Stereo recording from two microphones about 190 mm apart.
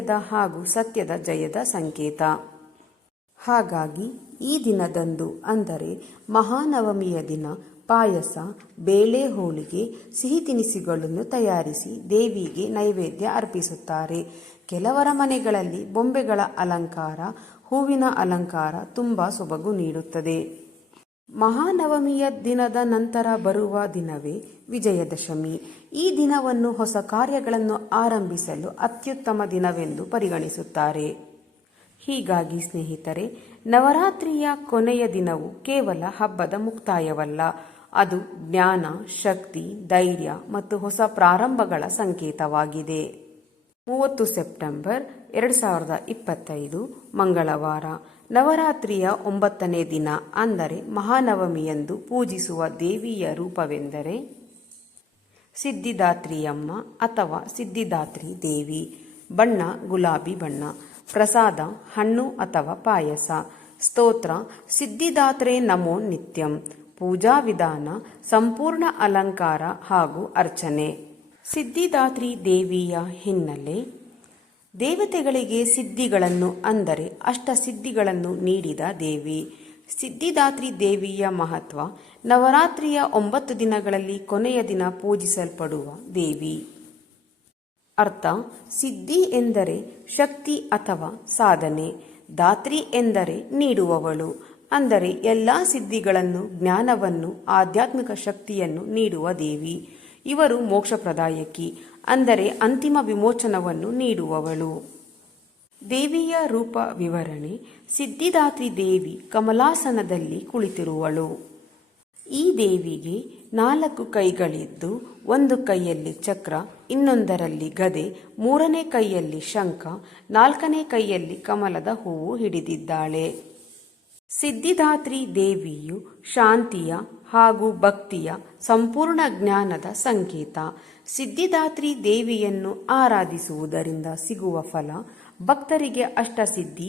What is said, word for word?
ಹಾಗೂ ಸತ್ಯದ ಜಯದ ಸಂಕೇತ. ಹಾಗಾಗಿ ಈ ದಿನದಂದು ಅಂದರೆ ಮಹಾನವಮಿಯ ದಿನ ಪಾಯಸ, ಬೇಳೆ ಹೋಳಿಗೆ, ಸಿಹಿ ತಿನಿಸುಗಳನ್ನು ತಯಾರಿಸಿ ದೇವಿಗೆ ನೈವೇದ್ಯ ಅರ್ಪಿಸುತ್ತಾರೆ. ಕೆಲವರ ಮನೆಗಳಲ್ಲಿ ಬೊಂಬೆಗಳ ಅಲಂಕಾರ, ಹೂವಿನ ಅಲಂಕಾರ ತುಂಬ ಸೊಬಗು ನೀಡುತ್ತದೆ. ಮಹಾನವಮಿಯ ದಿನದ ನಂತರ ಬರುವ ದಿನವೇ ವಿಜಯದಶಮಿ. ಈ ದಿನವನ್ನು ಹೊಸ ಕಾರ್ಯಗಳನ್ನು ಆರಂಭಿಸಲು ಅತ್ಯುತ್ತಮ ದಿನವೆಂದು ಪರಿಗಣಿಸುತ್ತಾರೆ. ಹೀಗಾಗಿ ಸ್ನೇಹಿತರೆ, ನವರಾತ್ರಿಯ ಕೊನೆಯ ದಿನವು ಕೇವಲ ಹಬ್ಬದ ಮುಕ್ತಾಯವಲ್ಲ, ಅದು ಜ್ಞಾನ, ಶಕ್ತಿ, ಧೈರ್ಯ ಮತ್ತು ಹೊಸ ಪ್ರಾರಂಭಗಳ ಸಂಕೇತವಾಗಿದೆ. ಮೂವತ್ತು ಸೆಪ್ಟೆಂಬರ್ ಎರಡು ಸಾವಿರದ ಇಪ್ಪತ್ತೈದು ಮಂಗಳವಾರ ನವರಾತ್ರಿಯ ಒಂಬತ್ತನೇ ದಿನ ಅಂದರೆ ಮಹಾನವಮಿಯಂದು ಪೂಜಿಸುವ ದೇವಿಯ ರೂಪವೆಂದರೆ ಸಿದ್ಧಿದಾತ್ರಿಯಮ್ಮ ಅಥವಾ ಸಿದ್ಧಿದಾತ್ರಿ ದೇವಿ. ಬಣ್ಣ ಗುಲಾಬಿ ಬಣ್ಣ. ಪ್ರಸಾದ ಹಣ್ಣು ಅಥವಾ ಪಾಯಸ. ಸ್ತೋತ್ರ ಸಿದ್ಧಿದಾತ್ರೆ ನಮೋ ನಿತ್ಯಂ. ಪೂಜಾ ವಿಧಾನ ಸಂಪೂರ್ಣ ಅಲಂಕಾರ ಹಾಗೂ ಅರ್ಚನೆ. ಸಿದ್ಧಿದಾತ್ರಿ ದೇವಿಯ ಹಿನ್ನೆಲೆ: ದೇವತೆಗಳಿಗೆ ಸಿದ್ಧಿಗಳನ್ನು ಅಂದರೆ ಅಷ್ಟಸಿದ್ಧಿಗಳನ್ನು ನೀಡಿದ ದೇವಿ. ಸಿದ್ಧಿದಾತ್ರಿ ದೇವಿಯ ಮಹತ್ವ: ನವರಾತ್ರಿಯ ಒಂಬತ್ತು ದಿನಗಳಲ್ಲಿ ಕೊನೆಯ ದಿನ ಪೂಜಿಸಲ್ಪಡುವ ದೇವಿ. ಅರ್ಥ: ಸಿದ್ಧಿ ಎಂದರೆ ಶಕ್ತಿ ಅಥವಾ ಸಾಧನೆ, ದಾತ್ರಿ ಎಂದರೆ ನೀಡುವವಳು, ಅಂದರೆ ಎಲ್ಲ ಸಿದ್ಧಿಗಳನ್ನು, ಜ್ಞಾನವನ್ನು, ಆಧ್ಯಾತ್ಮಿಕ ಶಕ್ತಿಯನ್ನು ನೀಡುವ ದೇವಿ. ಇವರು ಮೋಕ್ಷಪ್ರದಾಯಕಿ, ಅಂದರೆ ಅಂತಿಮ ವಿಮೋಚನವನ್ನು ನೀಡುವವಳು. ದೇವಿಯ ರೂಪ ವಿವರಣೆ: ಸಿದ್ಧಿದಾತ್ರಿ ದೇವಿ ಕಮಲಾಸನದಲ್ಲಿ ಕುಳಿತಿರುವಳು. ಈ ದೇವಿಗೆ ನಾಲ್ಕು ಕೈಗಳಿದ್ದು, ಒಂದು ಕೈಯಲ್ಲಿ ಚಕ್ರ, ಇನ್ನೊಂದರಲ್ಲಿ ಗದೆ, ಮೂರನೇ ಕೈಯಲ್ಲಿ ಶಂಖ, ನಾಲ್ಕನೇ ಕೈಯಲ್ಲಿ ಕಮಲದ ಹೂವು ಹಿಡಿದಿದ್ದಾಳೆ. ಸಿದ್ಧಿದಾತ್ರಿ ದೇವಿಯು ಶಾಂತಿಯ ಹಾಗೂ ಭಕ್ತಿಯ ಸಂಪೂರ್ಣ ಜ್ಞಾನದ ಸಂಕೇತ. ಸಿದ್ಧಿದಾತ್ರಿ ದೇವಿಯನ್ನು ಆರಾಧಿಸುವುದರಿಂದ ಸಿಗುವ ಫಲ: ಭಕ್ತರಿಗೆ ಅಷ್ಟಸಿದ್ಧಿ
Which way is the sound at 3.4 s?
10° left (ahead or behind).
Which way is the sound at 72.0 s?
30° left (ahead or behind).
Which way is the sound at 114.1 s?
Centre (ahead or behind).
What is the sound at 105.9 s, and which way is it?
A woman's voice, centre (ahead or behind).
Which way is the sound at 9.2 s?
10° left (ahead or behind).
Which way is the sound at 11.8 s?
40° left (ahead or behind).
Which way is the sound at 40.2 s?
5° left (ahead or behind).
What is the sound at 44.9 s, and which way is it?
A woman's voice, 5° right (ahead or behind).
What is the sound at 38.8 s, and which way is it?
A woman's voice, 5° right (ahead or behind).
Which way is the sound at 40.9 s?
5° right (ahead or behind).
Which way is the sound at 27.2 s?
10° right (ahead or behind).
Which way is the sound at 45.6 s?
10° left (ahead or behind).